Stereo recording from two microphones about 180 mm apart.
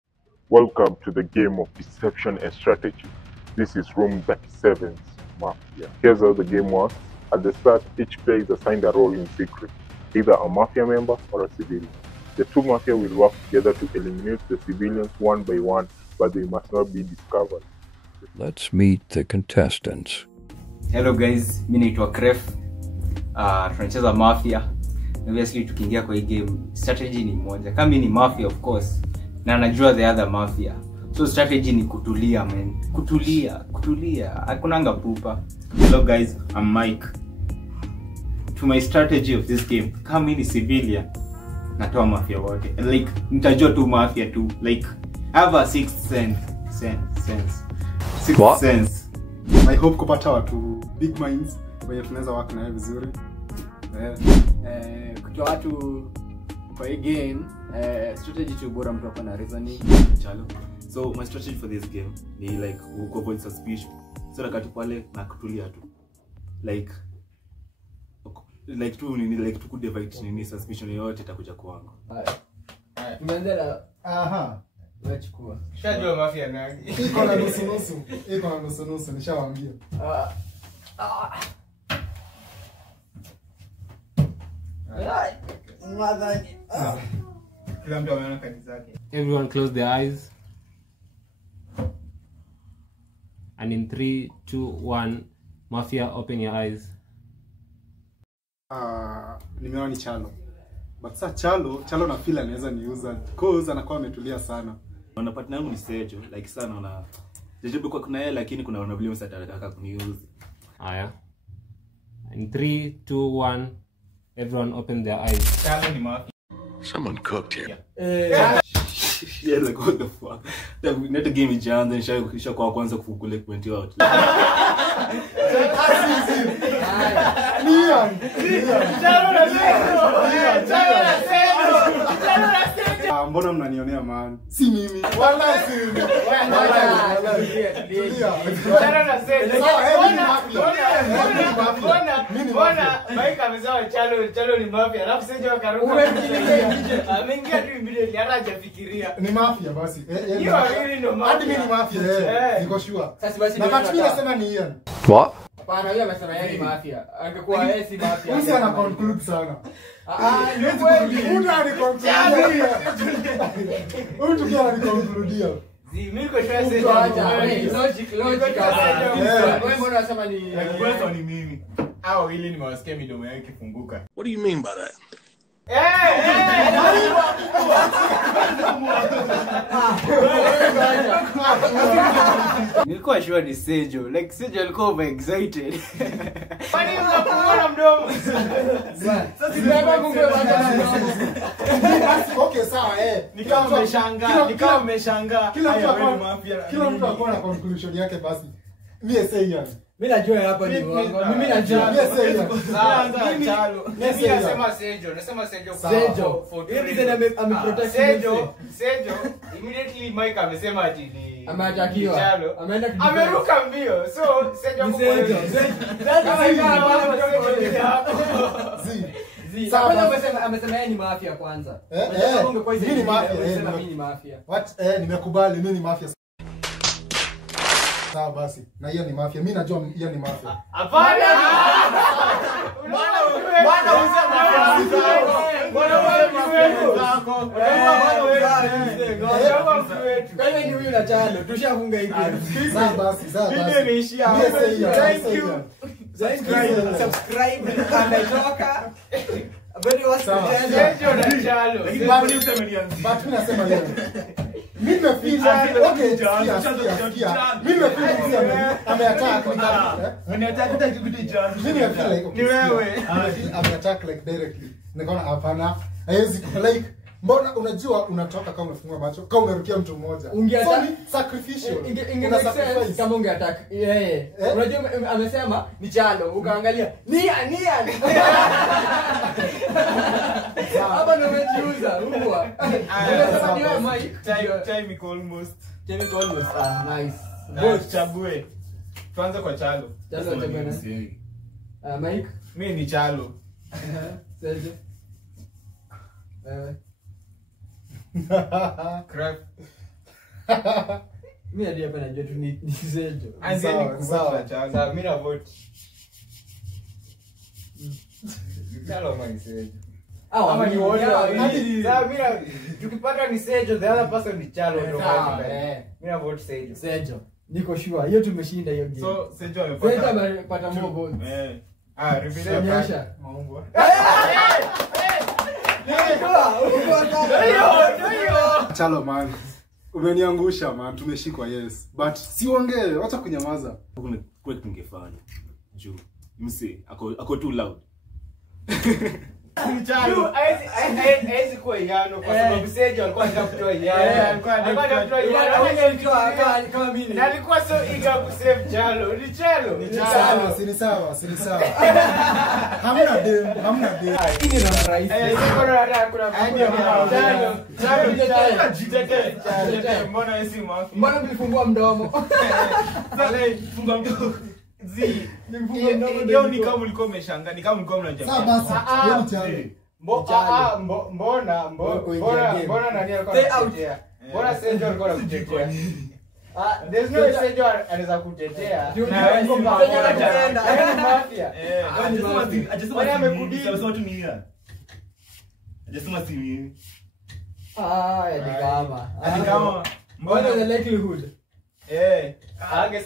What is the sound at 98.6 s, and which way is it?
A man's voice, centre (ahead or behind).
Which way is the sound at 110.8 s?
15° left (ahead or behind).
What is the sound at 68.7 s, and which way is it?
Speech, centre (ahead or behind).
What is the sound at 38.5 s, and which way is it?
Speech, centre (ahead or behind).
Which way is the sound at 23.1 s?
Centre (ahead or behind).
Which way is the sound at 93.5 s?
15° left (ahead or behind).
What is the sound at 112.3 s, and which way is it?
Speech, 15° left (ahead or behind).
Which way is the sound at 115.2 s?
Centre (ahead or behind).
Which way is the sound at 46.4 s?
Centre (ahead or behind).